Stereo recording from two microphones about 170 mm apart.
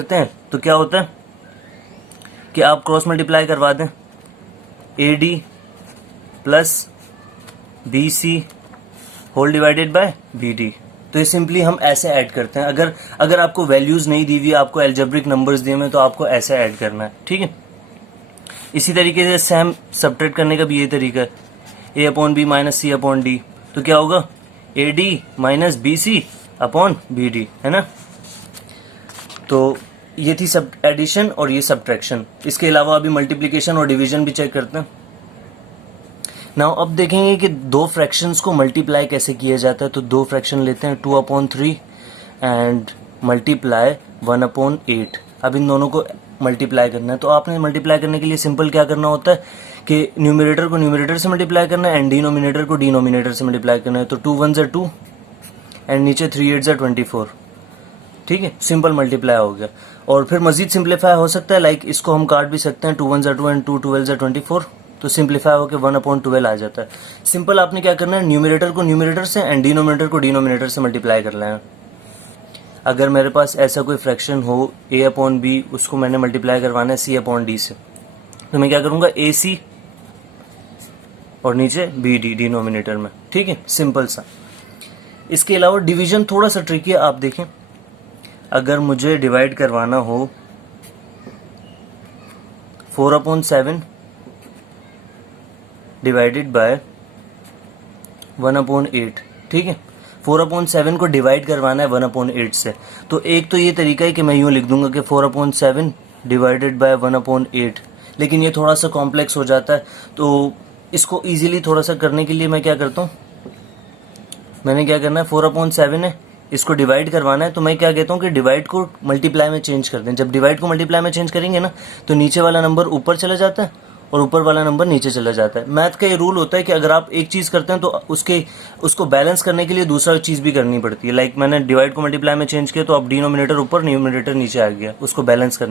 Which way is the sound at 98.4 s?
20° right (ahead or behind).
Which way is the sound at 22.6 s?
10° right (ahead or behind).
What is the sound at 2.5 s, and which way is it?
Speech, 10° right (ahead or behind).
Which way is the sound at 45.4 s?
20° right (ahead or behind).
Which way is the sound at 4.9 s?
15° right (ahead or behind).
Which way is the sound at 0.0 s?
15° right (ahead or behind).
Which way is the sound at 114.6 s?
20° right (ahead or behind).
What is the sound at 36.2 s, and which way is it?
Speech, 20° right (ahead or behind).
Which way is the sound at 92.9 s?
15° right (ahead or behind).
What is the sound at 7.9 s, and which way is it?
Speech, 15° right (ahead or behind).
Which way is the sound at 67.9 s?
25° right (ahead or behind).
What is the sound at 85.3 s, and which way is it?
Speech, 25° right (ahead or behind).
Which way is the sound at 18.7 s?
10° right (ahead or behind).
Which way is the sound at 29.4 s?
15° right (ahead or behind).